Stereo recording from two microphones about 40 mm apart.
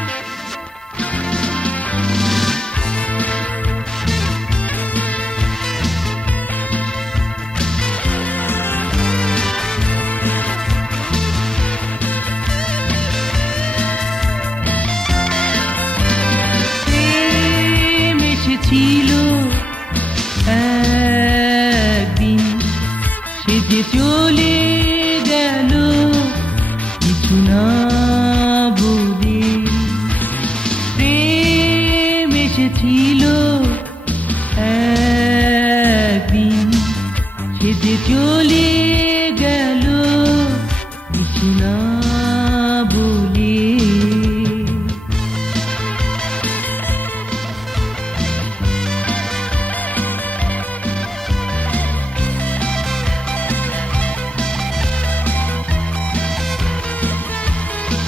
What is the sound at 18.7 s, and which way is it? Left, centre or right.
Music, centre.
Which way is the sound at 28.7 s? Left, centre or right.
Centre.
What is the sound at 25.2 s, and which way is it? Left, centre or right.
Music, centre.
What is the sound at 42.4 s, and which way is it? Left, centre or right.
Music, left.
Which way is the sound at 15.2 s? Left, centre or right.
Left.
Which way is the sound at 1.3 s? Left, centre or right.
Left.